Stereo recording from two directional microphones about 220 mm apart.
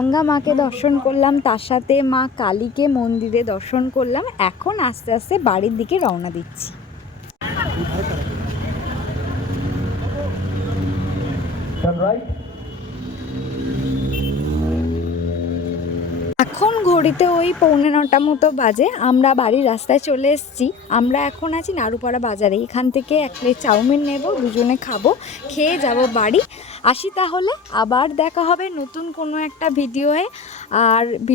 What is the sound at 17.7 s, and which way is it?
Speech, 25° left (ahead or behind).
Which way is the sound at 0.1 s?
20° left (ahead or behind).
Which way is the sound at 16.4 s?
30° left (ahead or behind).